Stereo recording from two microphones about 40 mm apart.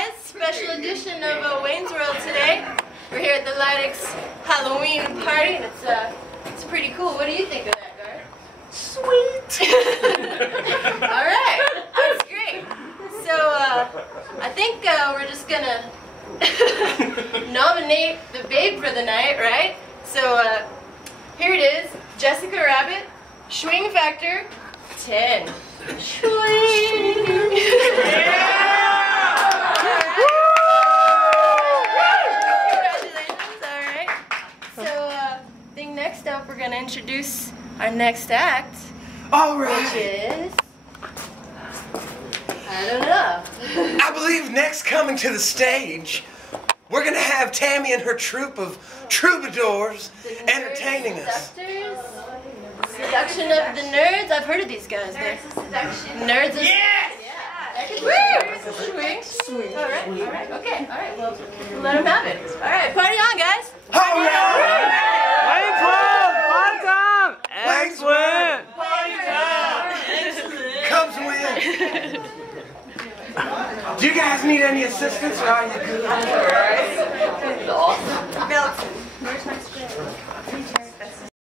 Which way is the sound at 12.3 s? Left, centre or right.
Centre.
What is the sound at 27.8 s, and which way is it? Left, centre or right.
Music, centre.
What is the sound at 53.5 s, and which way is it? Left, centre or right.
Speech, centre.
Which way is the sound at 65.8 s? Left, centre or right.
Centre.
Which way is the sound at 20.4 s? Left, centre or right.
Centre.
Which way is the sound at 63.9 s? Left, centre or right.
Left.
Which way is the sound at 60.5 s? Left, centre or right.
Left.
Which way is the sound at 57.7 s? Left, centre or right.
Left.